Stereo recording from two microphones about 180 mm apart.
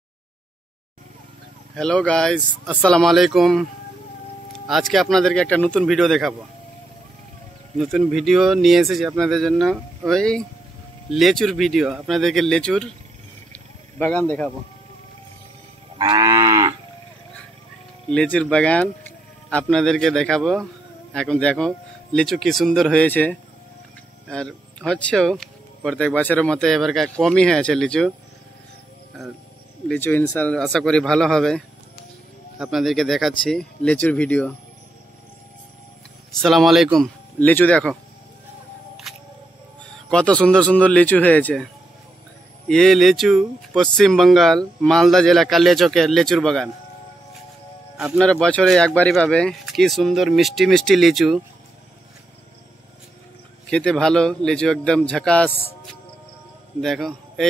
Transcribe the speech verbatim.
Hello guys, আসসালামু আলাইকুম। আজকে আপনাদেরকে একটা নতুন ভিডিও দেখাবো। নতুন ভিডিও নিয়ে এসেছি আপনাদের জন্য, ওই লেচুর ভিডিও। আপনাদেরকে লেচুর বাগান দেখাবো। লেচুর বাগান আপনাদেরকে দেখাবো। এখন দেখো লিচু কি সুন্দর হয়েছে, আর হচ্ছেও প্রত্যেক বছরের মতো এবার কমই হয়েছে লিচু। আর লিচু ইনশাআল্লাহ আশা করি ভালো হবে। আপনাদেরকে দেখাচ্ছি লিচুর ভিডিও। আসসালামু আলাইকুম। লিচু দেখো কত সুন্দর সুন্দর লিচু হয়েছে। ये লিচু পশ্চিম বাঙ্গাল মালদা জেলা কালিয়াচকের লিচুর বাগান। আপনারা বছরে একবারই পাবে কি সুন্দর মিষ্টি মিষ্টি লিচু, খেতে ভালো লিচু, একদম ঝাকাস। দেখো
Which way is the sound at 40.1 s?
5° left (ahead or behind).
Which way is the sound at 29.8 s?
10° left (ahead or behind).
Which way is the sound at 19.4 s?
5° left (ahead or behind).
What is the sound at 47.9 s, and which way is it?
Music, 5° right (ahead or behind).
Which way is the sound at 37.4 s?
10° left (ahead or behind).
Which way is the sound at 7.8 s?
Centre (ahead or behind).